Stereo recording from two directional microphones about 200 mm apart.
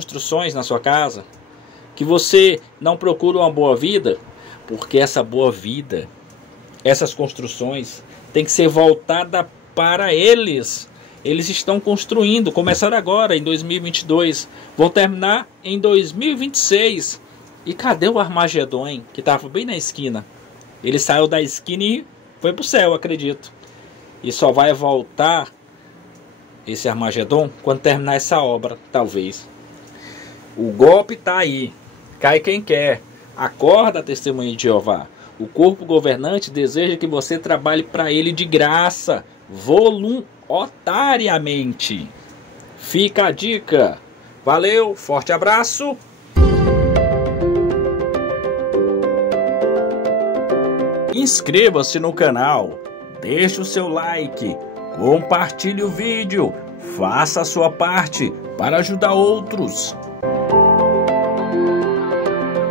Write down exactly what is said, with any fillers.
construções na sua casa, que você não procura uma boa vida, porque essa boa vida, essas construções tem que ser voltada para eles. Eles estão construindo, começaram agora em dois mil e vinte e dois, vão terminar em dois mil e vinte e seis. E cadê o Armagedon, que estava bem na esquina? Ele saiu da esquina e foi para o céu, acredito. E só vai voltar esse Armagedon quando terminar essa obra, talvez. O golpe está aí. Cai quem quer. Acorda, testemunha de Jeová. O corpo governante deseja que você trabalhe para ele de graça, voluntariamente. Fica a dica. Valeu, forte abraço. Inscreva-se no canal, deixe o seu like, compartilhe o vídeo, faça a sua parte para ajudar outros.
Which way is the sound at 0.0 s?
25° left (ahead or behind).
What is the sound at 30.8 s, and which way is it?
Speech, 20° left (ahead or behind).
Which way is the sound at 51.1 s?
20° left (ahead or behind).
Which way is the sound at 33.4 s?
30° left (ahead or behind).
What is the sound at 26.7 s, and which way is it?
Speech, 30° left (ahead or behind).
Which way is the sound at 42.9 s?
25° left (ahead or behind).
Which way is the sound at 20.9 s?
30° left (ahead or behind).